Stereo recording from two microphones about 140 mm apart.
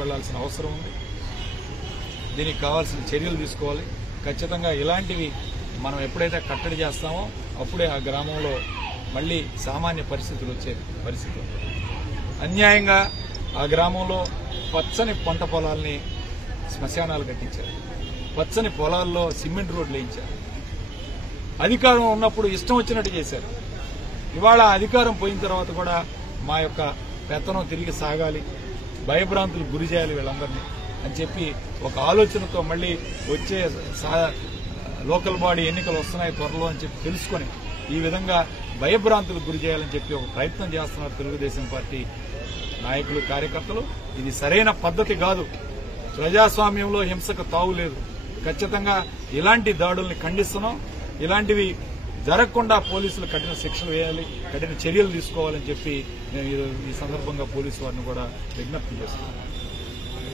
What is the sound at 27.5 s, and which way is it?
A man's voice, 15° right (ahead or behind).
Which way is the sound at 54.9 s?
15° right (ahead or behind).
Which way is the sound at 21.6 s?
15° right (ahead or behind).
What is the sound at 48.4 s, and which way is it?
A man's voice, 20° right (ahead or behind).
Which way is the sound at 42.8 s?
15° right (ahead or behind).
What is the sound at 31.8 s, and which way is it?
A man's voice, 10° right (ahead or behind).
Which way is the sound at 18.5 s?
15° right (ahead or behind).